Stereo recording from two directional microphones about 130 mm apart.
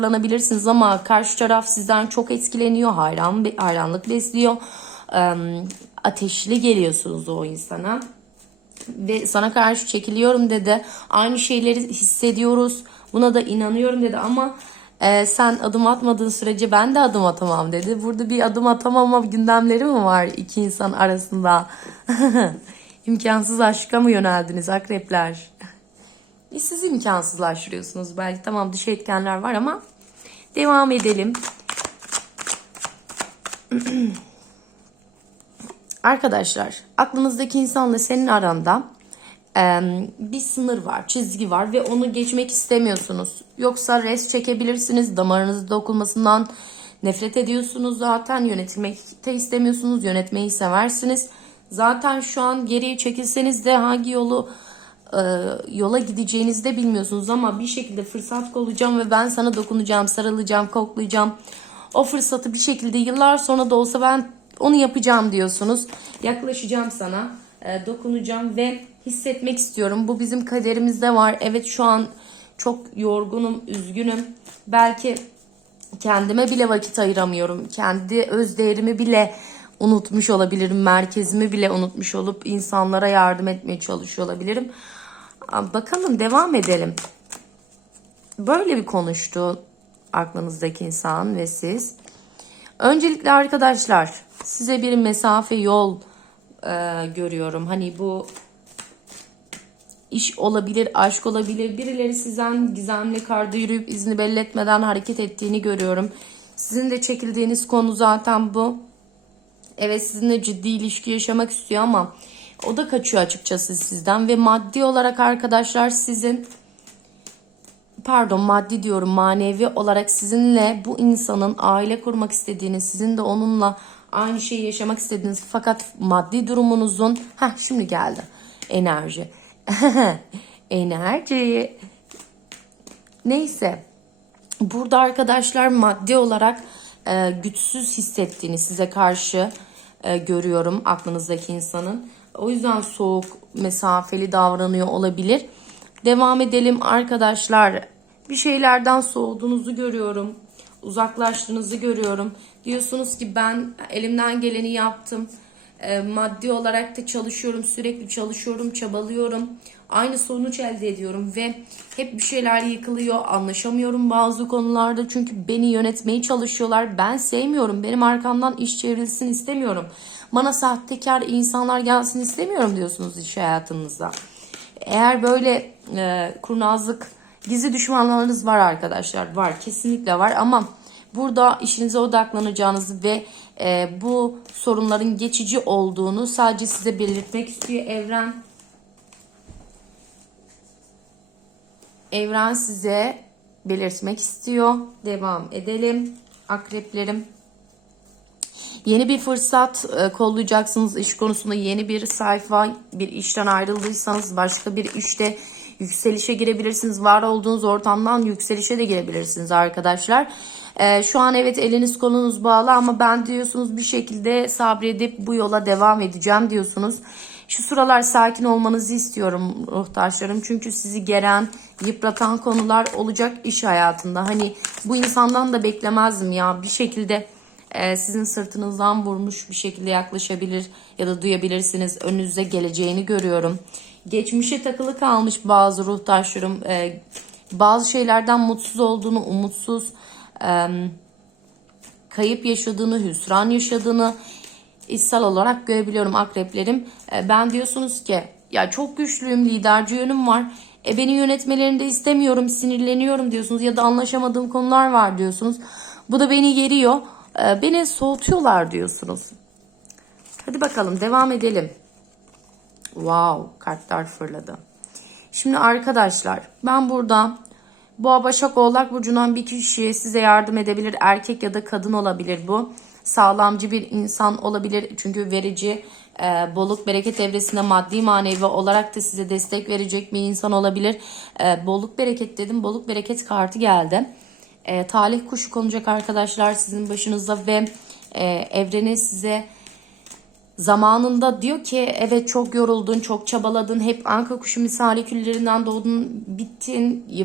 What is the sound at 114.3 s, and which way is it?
A woman's voice, 45° right (ahead or behind).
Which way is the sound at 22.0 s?
25° right (ahead or behind).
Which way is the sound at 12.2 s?
40° right (ahead or behind).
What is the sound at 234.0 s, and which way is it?
Speech, 60° right (ahead or behind).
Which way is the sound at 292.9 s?
60° right (ahead or behind).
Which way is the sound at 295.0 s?
55° right (ahead or behind).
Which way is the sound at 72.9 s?
50° right (ahead or behind).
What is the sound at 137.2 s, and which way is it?
A woman's voice, 40° right (ahead or behind).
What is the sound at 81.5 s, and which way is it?
A woman's voice, 5° right (ahead or behind).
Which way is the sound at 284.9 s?
35° right (ahead or behind).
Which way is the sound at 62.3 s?
30° right (ahead or behind).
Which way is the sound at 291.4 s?
55° right (ahead or behind).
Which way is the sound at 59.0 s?
35° right (ahead or behind).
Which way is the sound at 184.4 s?
50° right (ahead or behind).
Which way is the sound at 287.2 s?
45° right (ahead or behind).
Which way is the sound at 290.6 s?
35° right (ahead or behind).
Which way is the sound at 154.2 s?
90° right.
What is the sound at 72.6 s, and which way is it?
A woman's voice, 25° right (ahead or behind).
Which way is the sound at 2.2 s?
35° right (ahead or behind).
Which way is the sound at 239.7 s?
35° right (ahead or behind).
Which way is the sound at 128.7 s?
40° right (ahead or behind).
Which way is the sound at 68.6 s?
60° right (ahead or behind).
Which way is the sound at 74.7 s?
50° right (ahead or behind).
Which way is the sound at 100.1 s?
45° right (ahead or behind).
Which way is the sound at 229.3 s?
55° right (ahead or behind).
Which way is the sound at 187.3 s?
60° right (ahead or behind).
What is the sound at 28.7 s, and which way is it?
A woman's voice, 20° right (ahead or behind).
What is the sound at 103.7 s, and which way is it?
A woman's voice, 30° right (ahead or behind).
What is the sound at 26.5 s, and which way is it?
A woman's voice, 35° right (ahead or behind).